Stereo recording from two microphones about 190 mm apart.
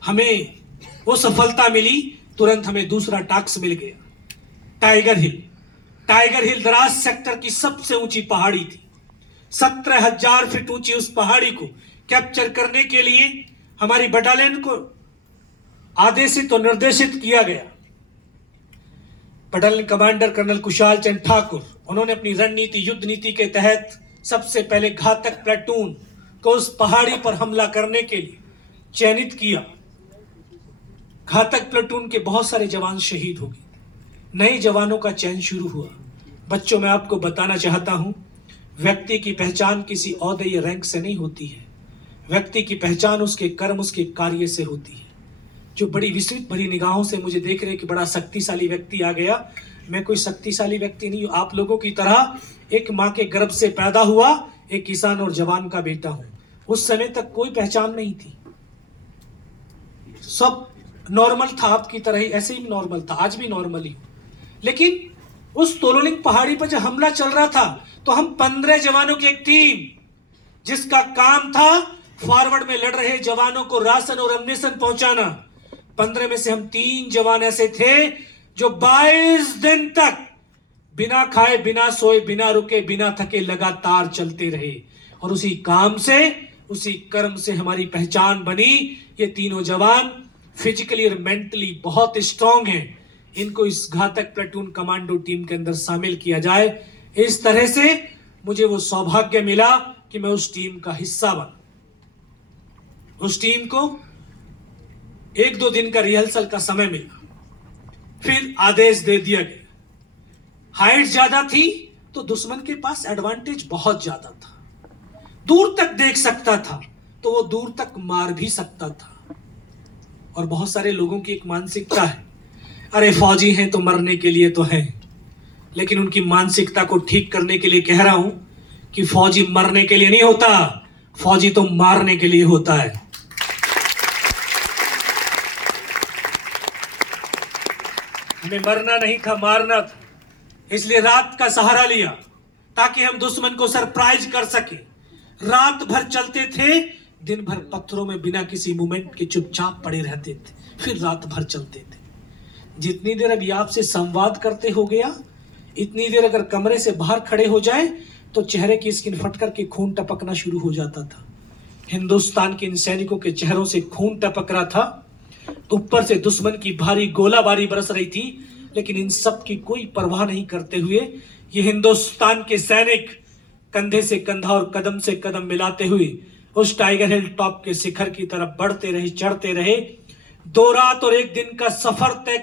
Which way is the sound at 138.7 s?
10° left (ahead or behind).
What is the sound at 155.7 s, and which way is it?
A man's voice, 15° left (ahead or behind).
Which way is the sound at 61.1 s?
20° left (ahead or behind).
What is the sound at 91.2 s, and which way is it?
A man's voice, 20° left (ahead or behind).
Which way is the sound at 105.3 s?
20° left (ahead or behind).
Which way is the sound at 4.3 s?
45° left (ahead or behind).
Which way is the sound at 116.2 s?
20° left (ahead or behind).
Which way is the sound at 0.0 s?
20° left (ahead or behind).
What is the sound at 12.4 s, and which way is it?
A man's voice, 65° left (ahead or behind).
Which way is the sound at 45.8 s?
20° left (ahead or behind).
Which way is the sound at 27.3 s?
15° left (ahead or behind).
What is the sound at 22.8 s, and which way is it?
Speech, 90° left.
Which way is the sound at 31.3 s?
20° left (ahead or behind).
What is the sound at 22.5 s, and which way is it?
A man's voice, 90° left.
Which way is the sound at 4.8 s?
20° left (ahead or behind).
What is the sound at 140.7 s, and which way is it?
A man's voice, 15° left (ahead or behind).